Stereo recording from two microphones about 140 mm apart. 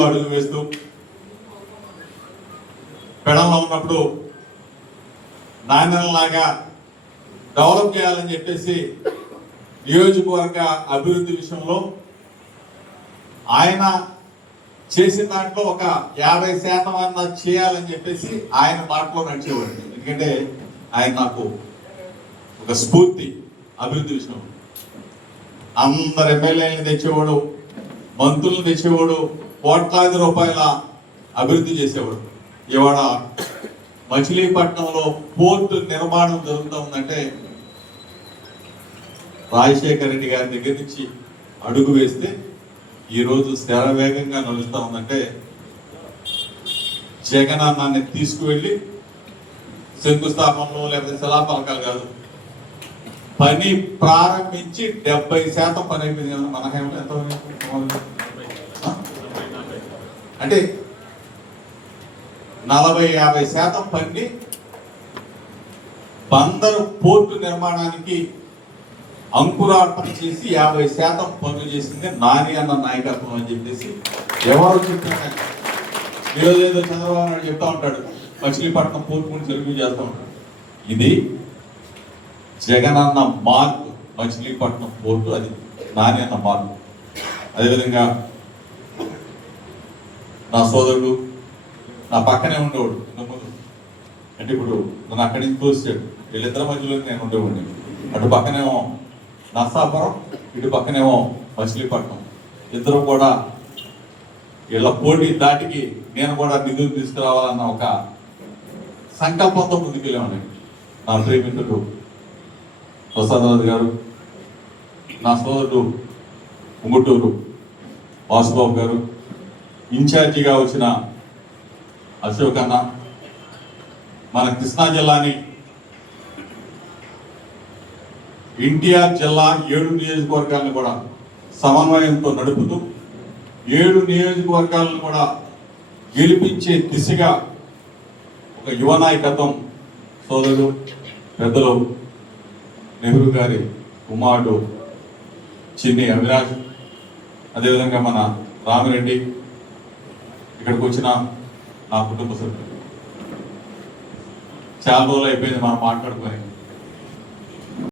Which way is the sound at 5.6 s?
35° right (ahead or behind).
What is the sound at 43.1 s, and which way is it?
A man's voice, 35° right (ahead or behind).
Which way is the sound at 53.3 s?
35° right (ahead or behind).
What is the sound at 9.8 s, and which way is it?
A man's voice, 35° right (ahead or behind).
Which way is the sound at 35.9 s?
30° right (ahead or behind).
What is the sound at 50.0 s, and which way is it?
A man's voice, 35° right (ahead or behind).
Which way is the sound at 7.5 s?
35° right (ahead or behind).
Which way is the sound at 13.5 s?
35° right (ahead or behind).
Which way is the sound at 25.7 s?
35° right (ahead or behind).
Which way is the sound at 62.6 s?
35° right (ahead or behind).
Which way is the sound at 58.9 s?
30° right (ahead or behind).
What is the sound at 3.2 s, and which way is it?
A man's voice, 30° right (ahead or behind).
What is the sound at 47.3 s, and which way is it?
A man's voice, 35° right (ahead or behind).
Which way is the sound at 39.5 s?
30° right (ahead or behind).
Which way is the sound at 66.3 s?
35° right (ahead or behind).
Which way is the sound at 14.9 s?
35° right (ahead or behind).